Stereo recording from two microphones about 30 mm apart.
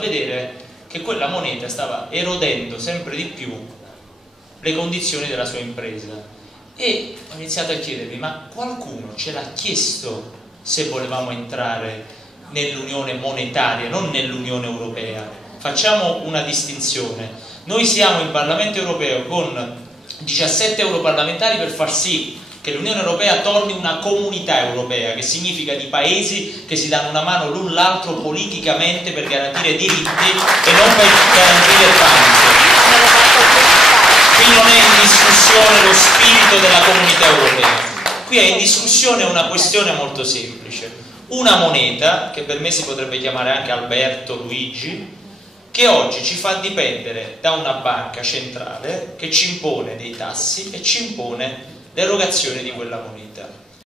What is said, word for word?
vedere che quella moneta stava erodendo sempre di più le condizioni della sua impresa, e ho iniziato a chiedermi: ma qualcuno ce l'ha chiesto se volevamo entrare nell'unione monetaria, non nell'Unione Europea? Facciamo una distinzione: noi siamo in Parlamento Europeo con diciassette europarlamentari per far sì che l'Unione Europea torni una comunità europea, che significa di paesi che si danno una mano l'un l'altro politicamente per garantire diritti e non per garantire panico. Qui non è in discussione lo spirito della comunità europea, qui è in discussione una questione molto semplice: una moneta, che per me si potrebbe chiamare anche Alberto, Luigi, che oggi ci fa dipendere da una banca centrale che ci impone dei tassi e ci impone l'erogazione di quella moneta.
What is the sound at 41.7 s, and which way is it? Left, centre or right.
A man's voice, centre.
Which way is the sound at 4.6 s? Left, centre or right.
Centre.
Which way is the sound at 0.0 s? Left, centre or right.
Centre.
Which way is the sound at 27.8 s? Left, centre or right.
Left.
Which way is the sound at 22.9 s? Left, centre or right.
Centre.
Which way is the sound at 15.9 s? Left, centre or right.
Centre.